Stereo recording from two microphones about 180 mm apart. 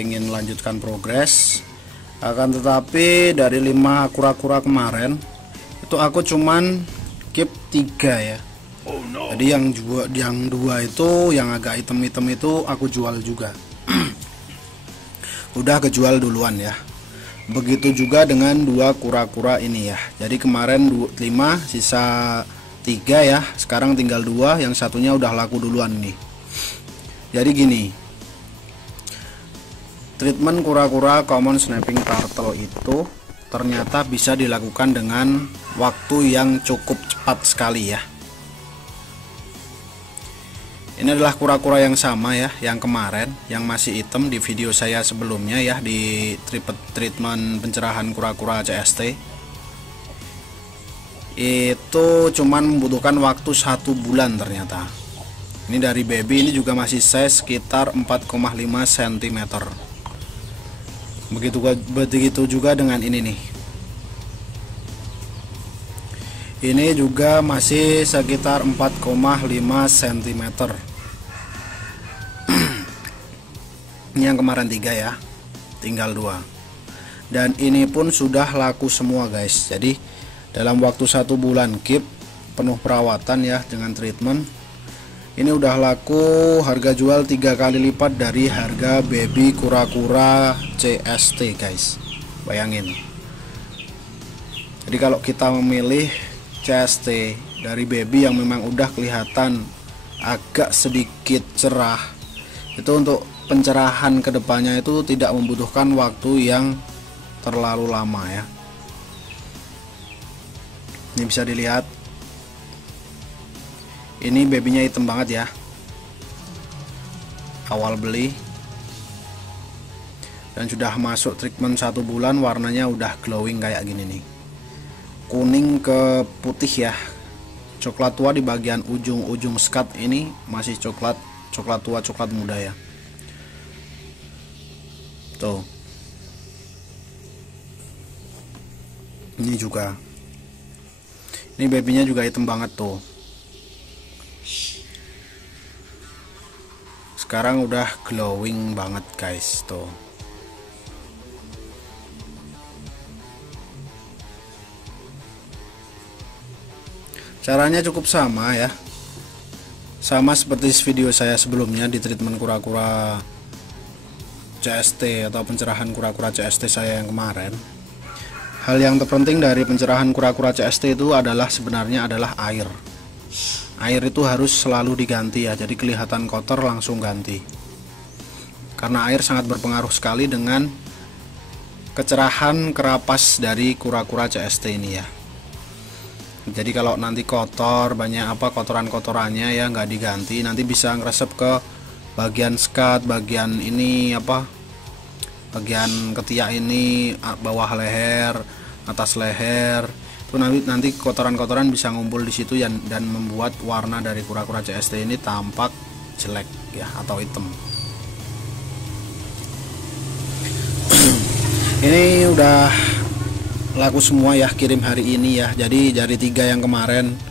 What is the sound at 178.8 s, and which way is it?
Speech, 10° left (ahead or behind).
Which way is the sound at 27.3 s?
15° left (ahead or behind).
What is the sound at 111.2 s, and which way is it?
Speech, 10° left (ahead or behind).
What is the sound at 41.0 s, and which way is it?
Speech, centre (ahead or behind).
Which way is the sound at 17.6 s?
15° left (ahead or behind).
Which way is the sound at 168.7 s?
5° left (ahead or behind).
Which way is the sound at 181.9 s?
5° left (ahead or behind).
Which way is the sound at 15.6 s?
15° left (ahead or behind).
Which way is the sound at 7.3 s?
25° right (ahead or behind).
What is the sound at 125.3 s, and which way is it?
Speech, 15° left (ahead or behind).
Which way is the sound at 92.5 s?
10° left (ahead or behind).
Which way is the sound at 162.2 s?
35° left (ahead or behind).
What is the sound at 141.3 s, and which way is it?
Speech, 5° left (ahead or behind).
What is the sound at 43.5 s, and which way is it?
Speech, centre (ahead or behind).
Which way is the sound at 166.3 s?
25° left (ahead or behind).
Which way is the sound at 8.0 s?
Centre (ahead or behind).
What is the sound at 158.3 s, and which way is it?
Speech, 20° left (ahead or behind).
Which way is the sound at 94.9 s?
10° left (ahead or behind).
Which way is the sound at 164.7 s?
35° left (ahead or behind).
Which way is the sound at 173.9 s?
10° left (ahead or behind).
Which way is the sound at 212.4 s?
40° left (ahead or behind).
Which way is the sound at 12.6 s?
10° right (ahead or behind).